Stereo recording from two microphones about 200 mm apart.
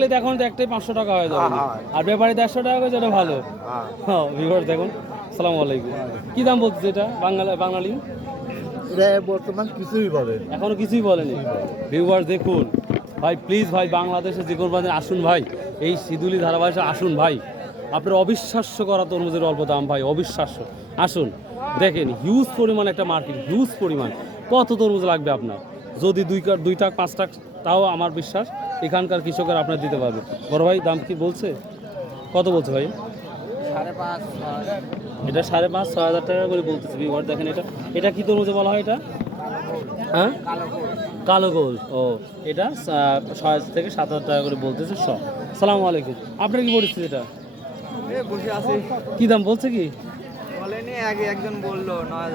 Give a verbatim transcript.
এখন তো একটাই পাঁচশো টাকা হয়ে যাবে আর ব্যাপারে দেড়শো টাকা করে যেটা ভালো। হ্যাঁ ভিউয়ার দেখুন, আসসালামু আলাইকুম। কি দাম বলতেছে এটা বাঙালি বাঙালি? এটা বর্তমান কিছুই বলে এখনো কিছুই বলেনি। ভিউয়ার দেখুন ভাই, প্লিজ ভাই বাংলাদেশে যে কোনো আসুন ভাই, এই সিদুলি ধারাবাহিকে আসুন ভাই, আপনার অবিশ্বাস্য করা তরমুজের অল্প দাম ভাই, অবিশ্বাস্য। আসুন দেখেন, হিউজ পরিমাণ একটা মার্কেট, হিউজ পরিমাণ। কত তরমুজ লাগবে আপনার? যদি দুই দুই টাকা পাঁচ টাকা, তাও আমার বিশ্বাস এখানকার কৃষকের আপনার দিতে পারবে। বড় ভাই দাম কি বলছে? কত বলছে ভাই? সাড়ে পাঁচ। এটা সাড়ে পাঁচ ছয় হাজার টাকা করে বলতেছে। ভিউয়ার দেখেন, এটা এটা কি তরমুজে বলা হয়? এটা হ্যাঁ কালো গোল। ও এটা ছয় হাজার থেকে সাত হাজার টাকা করে বলতেছে সব। সালামু আলাইকুম। আপনার কি পরিস্থিতি? এটা কি দাম বলছে? কি একজন বললো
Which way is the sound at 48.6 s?
40° right (ahead or behind).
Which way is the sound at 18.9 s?
45° right (ahead or behind).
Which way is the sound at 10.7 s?
Centre (ahead or behind).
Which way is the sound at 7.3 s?
30° right (ahead or behind).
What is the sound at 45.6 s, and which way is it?
A man's voice, 35° right (ahead or behind).